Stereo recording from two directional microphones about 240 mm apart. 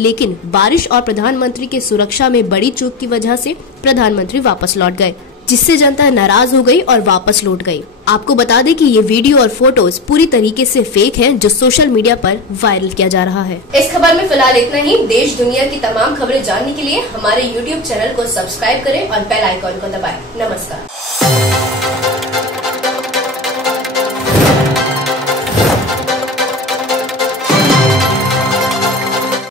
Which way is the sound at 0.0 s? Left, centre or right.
Left.